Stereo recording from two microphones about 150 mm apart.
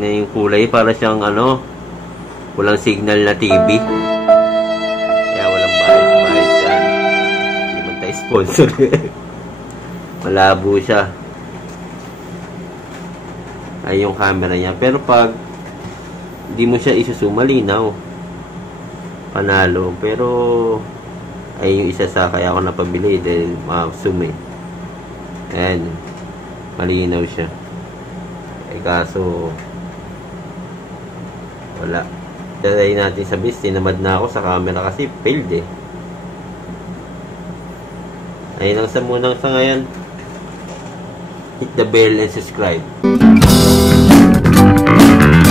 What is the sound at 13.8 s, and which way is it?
A man's voice, 20° right (ahead or behind).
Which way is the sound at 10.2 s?
15° left (ahead or behind).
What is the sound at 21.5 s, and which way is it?
A man's voice, 20° right (ahead or behind).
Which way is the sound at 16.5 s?
30° right (ahead or behind).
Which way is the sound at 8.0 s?
5° left (ahead or behind).